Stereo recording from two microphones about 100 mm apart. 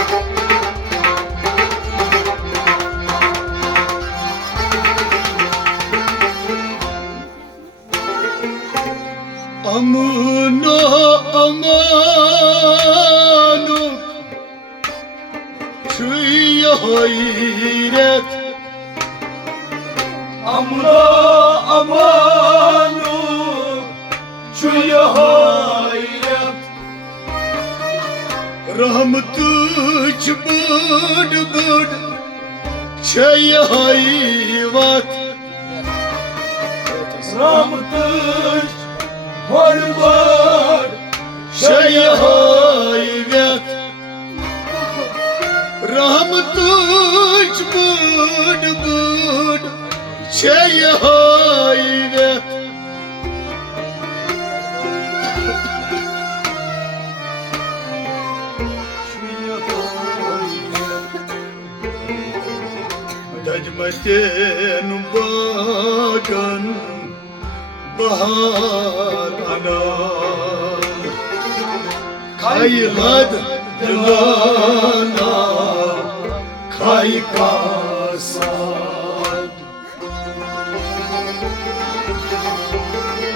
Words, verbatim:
Aman o aman o Tüy hayret Aman o aman o Tüy hayret Rahmatuç bud bud Çay hayvat Rahmatuç Var var şey hayvet Rahmatuç bud bud şey hayvet Dajmaten bagan bahar ana kaygad dilana kaykasa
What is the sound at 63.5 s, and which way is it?
Music, 50° left (ahead or behind).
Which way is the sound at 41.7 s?
50° left (ahead or behind).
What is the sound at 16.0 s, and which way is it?
Music, 55° left (ahead or behind).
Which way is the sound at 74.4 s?
55° left (ahead or behind).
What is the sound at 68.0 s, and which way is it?
Music, 55° left (ahead or behind).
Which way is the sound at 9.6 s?
55° left (ahead or behind).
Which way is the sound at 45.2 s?
45° left (ahead or behind).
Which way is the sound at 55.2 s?
55° left (ahead or behind).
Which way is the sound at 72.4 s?
50° left (ahead or behind).